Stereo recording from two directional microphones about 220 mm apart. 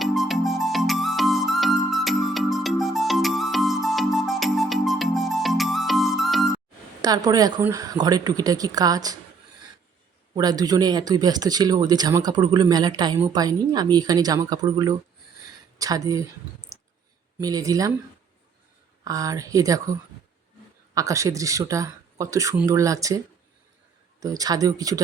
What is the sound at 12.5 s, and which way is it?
A woman's voice, 20° right (ahead or behind).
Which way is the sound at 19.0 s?
15° right (ahead or behind).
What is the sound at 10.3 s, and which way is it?
Speech, 20° right (ahead or behind).